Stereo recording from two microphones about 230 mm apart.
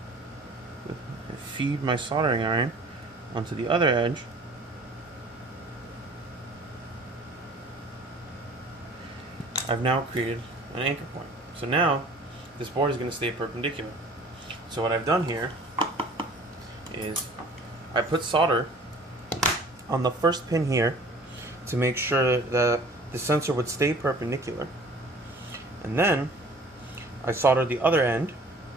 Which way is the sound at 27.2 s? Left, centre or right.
Centre.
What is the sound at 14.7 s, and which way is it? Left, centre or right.
Speech, centre.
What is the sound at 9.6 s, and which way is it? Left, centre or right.
Speech, right.